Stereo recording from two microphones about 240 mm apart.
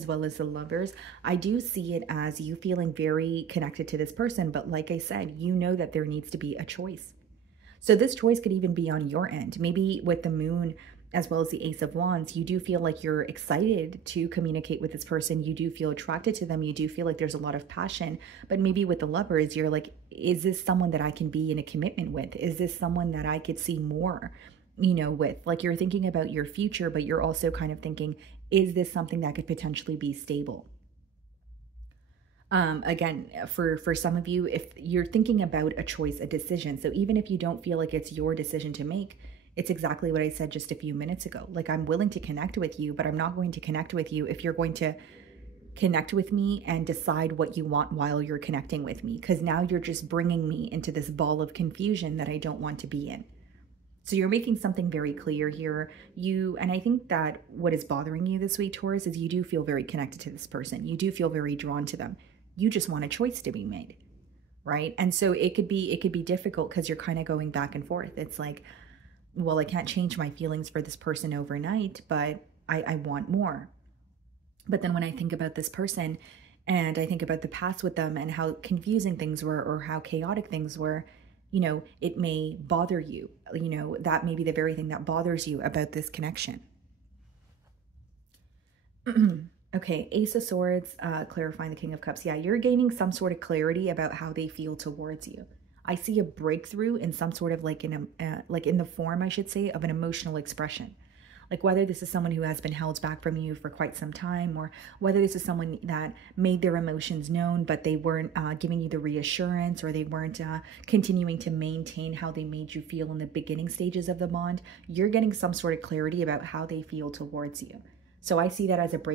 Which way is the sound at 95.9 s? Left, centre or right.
Right.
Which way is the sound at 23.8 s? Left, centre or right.
Right.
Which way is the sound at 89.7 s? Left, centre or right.
Right.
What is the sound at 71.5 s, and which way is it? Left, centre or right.
Speech, right.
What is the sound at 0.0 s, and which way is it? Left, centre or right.
Speech, right.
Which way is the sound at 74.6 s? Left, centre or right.
Right.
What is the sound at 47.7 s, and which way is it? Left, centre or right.
Speech, right.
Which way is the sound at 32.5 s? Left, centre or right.
Right.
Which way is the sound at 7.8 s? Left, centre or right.
Right.